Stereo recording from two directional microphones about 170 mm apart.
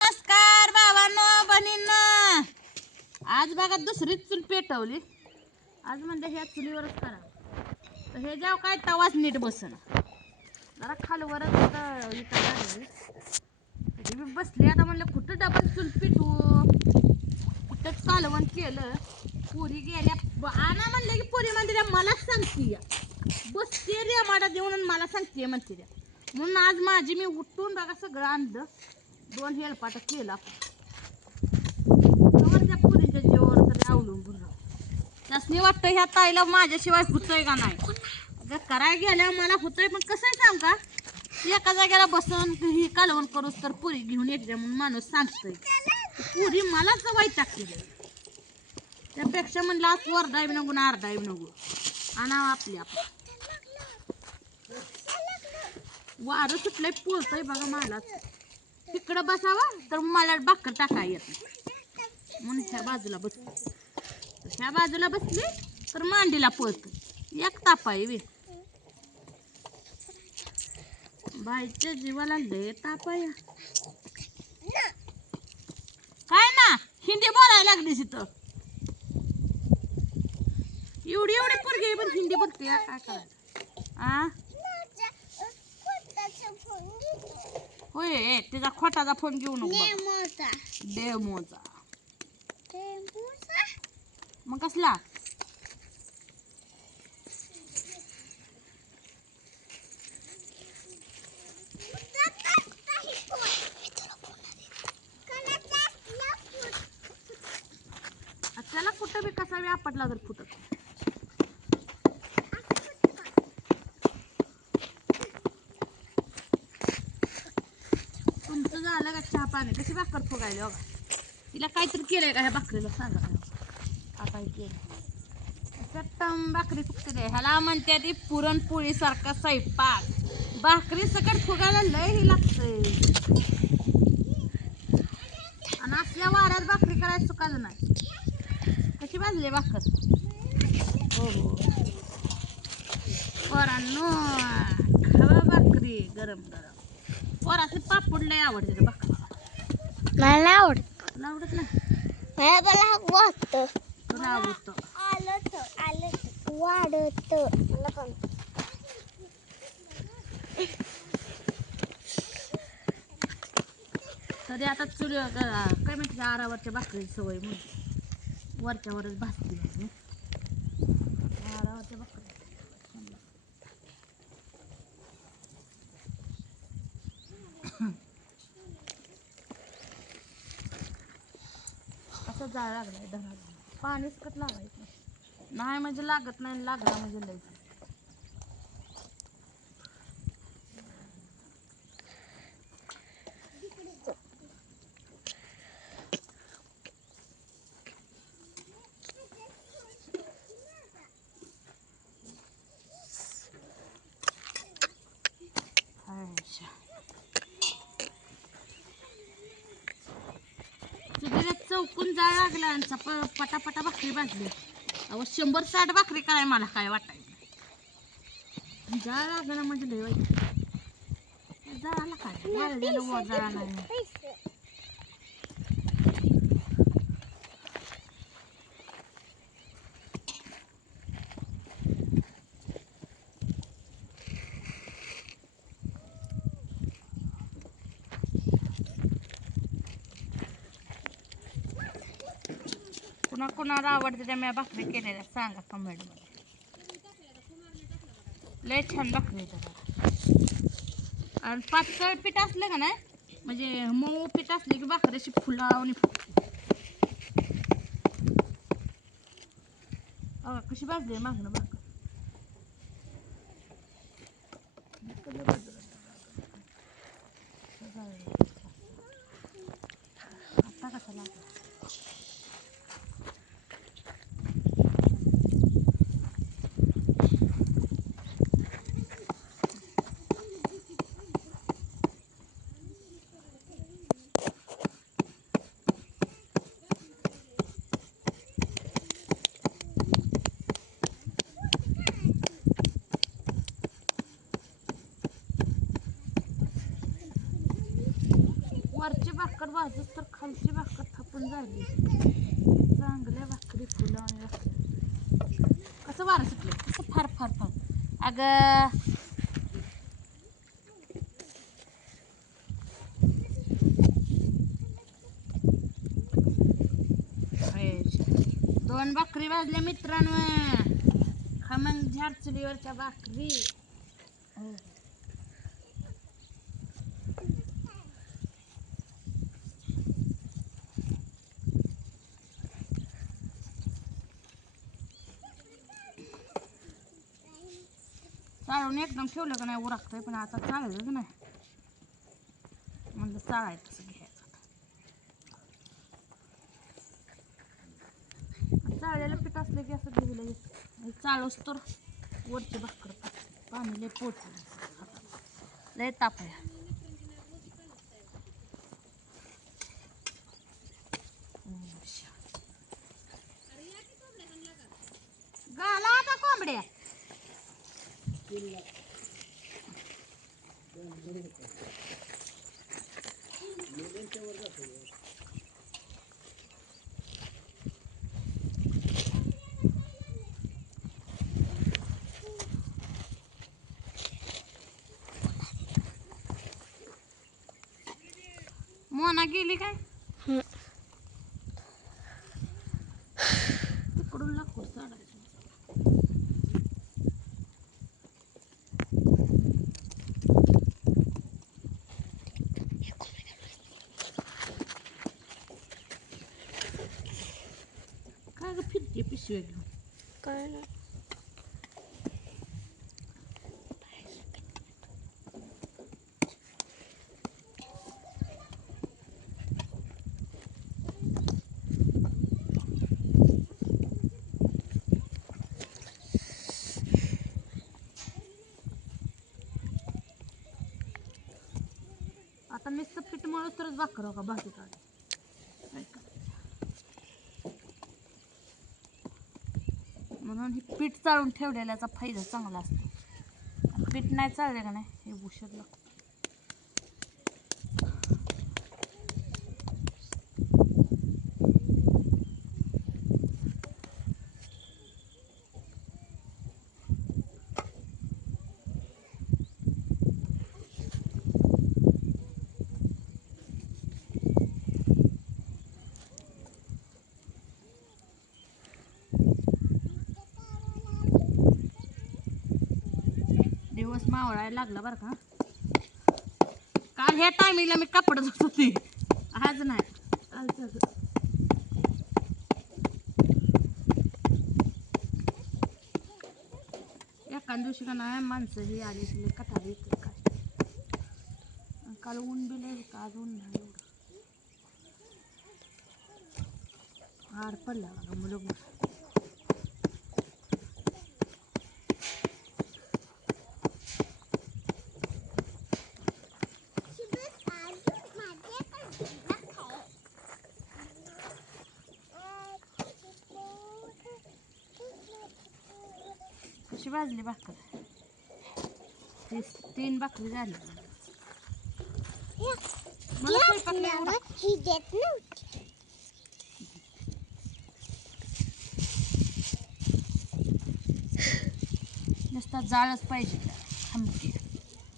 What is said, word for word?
नमस्कार भावांनो बहिणींनो, आज बघा दुसरीच चूल पेटवली. आज म्हणजे ह्या चुलीवरच करा तर हे जेव्हा काय तवाच नीट बसन जरा खालवरच इथं बसले. आता म्हणलं कुठं डबल चूल पेटू, कुठंच कालवण केलं. पुरी गेल्या आणा म्हणलं की पुरी म्हणते मलाच सांगते बसते रे माडा देऊन मला सांगते म्हणते रे. म्हणून आज माझी मी उठून बघा सगळं आणलं. दोन हेलपाट केला त्या पुरीच्या जेवावर तरी अवलंबून राहू. त्यासनी वाटतं ह्या ताईला माझ्याशिवाय होतंय का नाही. अगं करायला गेल्या मला होतंय पण कसं आहे सांग का, एका जागेला बसून ही कालवण करूच तर पुरी घेऊन येते म्हणून माणूस सांगतोय. पुरी मलाच वाईट टाकते त्यापेक्षा म्हणलं आज वरडाय बी नको ना अर्धाय बी नको आणा आपल्या. वारं सुटलंय पोलतंय बघा मलाच. तिकडं बसावं तर मला भाकर टाका येत नाही म्हणून ह्या बाजूला बसली. ह्या बाजूला बसली तर मांडीला पळत एक तापाय वे. बाईच्या जीवाला लय तापाय काय ना हिंदी बोलायला लागलीस इथं. एवढी एवढी पोरगी पण हिंदी बोलते काय करायचं आ. होय तिचा खोटाचा फोन घेऊ नको डेमोचा. मग कसला त्याला कुठं बी कसा बी आपटला तर फुटत. तुमचं झालं का चहा पाणी कशी भाकर फुगायला बघा. तिला काहीतरी केलंय का ह्या भाकरीला सांगा काय केलं. चट्टम भाकरी फुगते रे ह्याला म्हणते ती पुरणपोळी सारखा स्वयंपाक. भाकरी सकट फुगायला लय ही लागतंय आणि असल्या वाऱ्यात भाकरी करायला चुकायचं नाही. कशी भाजली भाकर हो हो पोरांनो खावा भाकरी गरम गरम. पोराचे पापड लय आवडते रे भाकर. मला आवडत तुला आवडत ना मला आवडत तुला आवडत आलत आलत वाढत तरी आता चुली काय म्हणते आरावरच्या भाकरीची सवय म्हणते वरच्या वरच भाजते आरावरच्या भाकरी. असं जाळ लागलाय धरा पाणीच कट लागायचं नाही म्हणजे लागत नाही लागला म्हणजे लय. चौकून जाळ लागला आणि पटापटा भाकरी भाजली. अहो शंभर साठ भाकरी कराय मला काय वाटायचं. जाळ लागला म्हणजे लय वाईट. जाळाला काय वाळलेलं जाळा नाही. कुणा कुणाला आवडते त्या मी भाकरी केलेल्या सांगा कमेंट मध्ये. लय छान भाकरी आणि पातळ पीठ असलं का नाही म्हणजे मऊ पीठ असले की भाकरी अशी फुलावणी फुगते. अगं कशी भाजली मागणं भाकर. आता कसा लागला वरची भाकर भाजूस तर खालची भाकर थापून झाली. चांगल्या भाकरी फुलं आणि भाकरी. कसं वारं सुटलं कसं फार फार फार. अगं दोन भाकरी भाजल्या मित्रांनो. खमंग झाड चुलीवरच्या भाकरी. चाळून एकदम ठेवलं का नाही उरकतंय पण आता चाळलं नाही म्हणलं चाळायचं तसं घ्यायचं. चाळलेलं पीठ असलं की असं घेऊन चाळूस तर वरची भाकर पाणी लय पोचलं लय तापया. गाला आता कोंबड्या मोना गेली काय तिकडून लाकूड साडायचं. फिरते पिशव्या घेऊन काय ना आता नुसतं पीठ मळूस तरच भाकर का भाजी काढ. म्हणून हे पीठ चाळून ठेवलेल्याचा फायदा चांगला असतो. पीठ नाही चालले का नाही हे उशीर लागतो. दिवस मावळायला लागला बरं का. काल ह्या टायमिंगला मी कपडे धुत होते आज नाही. आज एका दिवशी का नाही माणसं ही आली की कटाळी येते काय. काल ऊन बी लय का आज ऊन नाही एवढं. हार पडला बघा मुलं. कशी भाजली भाकर. तीन भाकरी झाली. नुसता जाळच पाहिजे खमकी.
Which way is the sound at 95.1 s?
65° left (ahead or behind).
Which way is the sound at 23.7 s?
65° left (ahead or behind).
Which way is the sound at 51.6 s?
50° left (ahead or behind).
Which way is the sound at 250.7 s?
25° left (ahead or behind).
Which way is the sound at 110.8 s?
40° left (ahead or behind).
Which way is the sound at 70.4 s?
60° left (ahead or behind).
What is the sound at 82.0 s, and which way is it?
Speech, 70° left (ahead or behind).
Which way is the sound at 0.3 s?
15° left (ahead or behind).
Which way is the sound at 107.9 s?
30° left (ahead or behind).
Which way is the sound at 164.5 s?
Centre (ahead or behind).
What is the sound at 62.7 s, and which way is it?
Speech, 15° left (ahead or behind).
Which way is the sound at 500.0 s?
15° left (ahead or behind).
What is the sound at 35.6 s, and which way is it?
Speech, 10° left (ahead or behind).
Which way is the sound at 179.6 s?
55° right (ahead or behind).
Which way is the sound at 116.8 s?
60° left (ahead or behind).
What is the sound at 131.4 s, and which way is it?
Speech, 10° right (ahead or behind).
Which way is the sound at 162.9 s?
20° left (ahead or behind).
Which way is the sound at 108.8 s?
15° left (ahead or behind).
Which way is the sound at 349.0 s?
15° left (ahead or behind).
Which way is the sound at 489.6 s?
15° left (ahead or behind).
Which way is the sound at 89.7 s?
65° left (ahead or behind).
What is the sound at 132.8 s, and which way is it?
Speech, 35° left (ahead or behind).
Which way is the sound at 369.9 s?
45° left (ahead or behind).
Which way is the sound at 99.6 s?
60° left (ahead or behind).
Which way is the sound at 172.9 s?
25° left (ahead or behind).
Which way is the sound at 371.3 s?
60° right (ahead or behind).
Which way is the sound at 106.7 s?
15° left (ahead or behind).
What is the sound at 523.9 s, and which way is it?
A child's voice, 40° left (ahead or behind).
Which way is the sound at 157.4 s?
25° left (ahead or behind).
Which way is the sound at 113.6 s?
40° left (ahead or behind).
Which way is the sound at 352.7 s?
45° right (ahead or behind).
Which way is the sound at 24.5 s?
25° left (ahead or behind).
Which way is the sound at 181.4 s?
40° left (ahead or behind).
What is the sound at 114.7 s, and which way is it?
Walk, 35° left (ahead or behind).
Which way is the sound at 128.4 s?
10° left (ahead or behind).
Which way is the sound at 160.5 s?
70° right (ahead or behind).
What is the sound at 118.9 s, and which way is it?
Speech, 15° left (ahead or behind).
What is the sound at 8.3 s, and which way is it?
A woman's voice, 20° left (ahead or behind).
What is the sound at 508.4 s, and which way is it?
Children playing, 5° left (ahead or behind).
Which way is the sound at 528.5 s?
45° left (ahead or behind).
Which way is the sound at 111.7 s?
25° left (ahead or behind).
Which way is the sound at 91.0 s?
10° left (ahead or behind).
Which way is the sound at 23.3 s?
50° left (ahead or behind).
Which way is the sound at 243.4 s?
10° left (ahead or behind).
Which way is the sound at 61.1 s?
60° left (ahead or behind).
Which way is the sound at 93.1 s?
60° left (ahead or behind).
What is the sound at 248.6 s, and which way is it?
Speech, 5° left (ahead or behind).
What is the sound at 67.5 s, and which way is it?
Speech, 15° left (ahead or behind).